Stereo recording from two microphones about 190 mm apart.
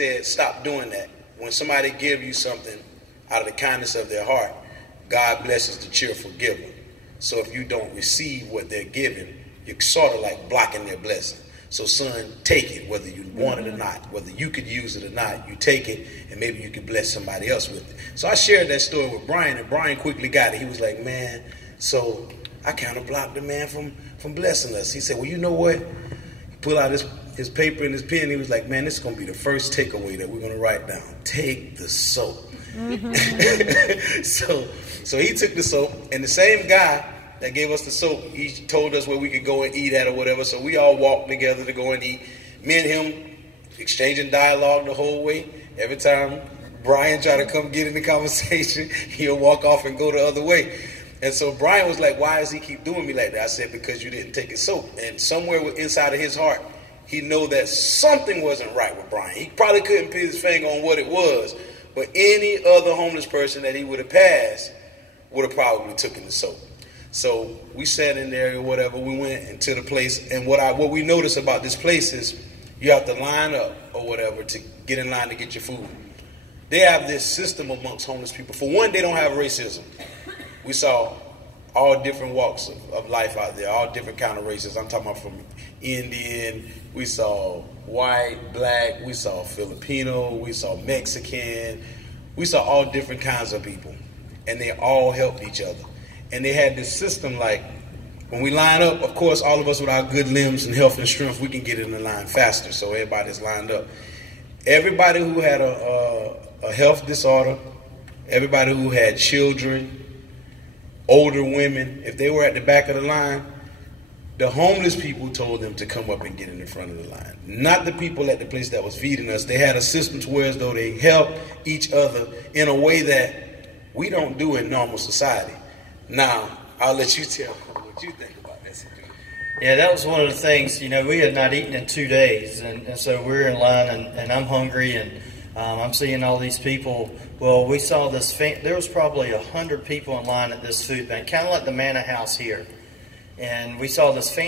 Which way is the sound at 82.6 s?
60° right (ahead or behind).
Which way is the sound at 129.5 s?
60° right (ahead or behind).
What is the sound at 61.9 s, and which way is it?
A man's voice, 55° right (ahead or behind).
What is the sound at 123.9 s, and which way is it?
Speech, 55° right (ahead or behind).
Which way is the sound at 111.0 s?
55° right (ahead or behind).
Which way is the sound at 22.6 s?
55° right (ahead or behind).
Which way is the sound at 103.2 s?
60° right (ahead or behind).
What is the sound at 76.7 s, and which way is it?
A man's voice, 60° right (ahead or behind).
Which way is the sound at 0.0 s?
60° right (ahead or behind).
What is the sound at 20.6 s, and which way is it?
A man's voice, 60° right (ahead or behind).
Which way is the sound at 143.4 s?
55° right (ahead or behind).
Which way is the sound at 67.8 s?
60° right (ahead or behind).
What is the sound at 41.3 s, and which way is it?
A man's voice, 55° right (ahead or behind).